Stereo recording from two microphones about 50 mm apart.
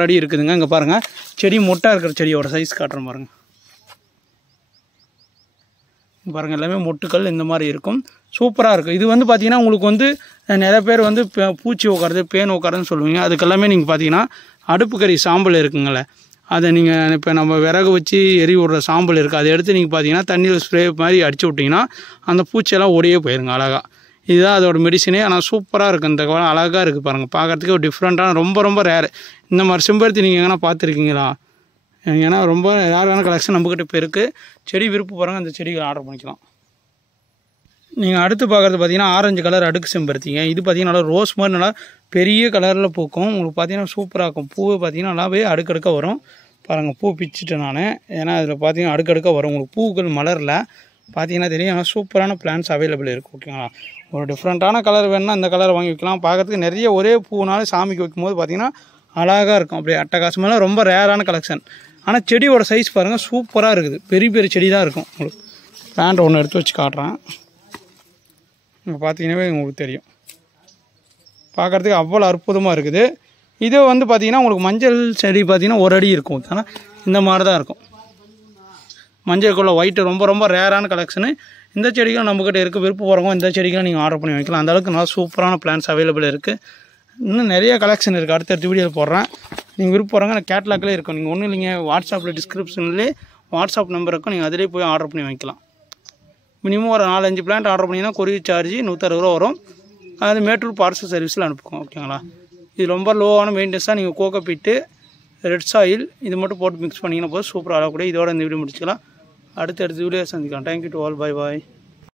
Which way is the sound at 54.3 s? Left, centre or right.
Left.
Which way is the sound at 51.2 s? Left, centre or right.
Centre.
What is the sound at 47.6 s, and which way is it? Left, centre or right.
A man's voice, centre.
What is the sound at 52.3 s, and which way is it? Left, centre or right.
A man's voice, centre.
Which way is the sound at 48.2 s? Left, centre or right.
Left.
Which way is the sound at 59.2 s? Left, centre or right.
Centre.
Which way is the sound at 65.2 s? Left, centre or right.
Left.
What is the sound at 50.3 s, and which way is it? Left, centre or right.
Speech, left.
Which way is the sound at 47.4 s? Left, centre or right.
Left.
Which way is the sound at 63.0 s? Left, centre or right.
Left.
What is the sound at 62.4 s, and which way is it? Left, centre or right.
Speech, left.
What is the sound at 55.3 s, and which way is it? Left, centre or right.
A man's voice, left.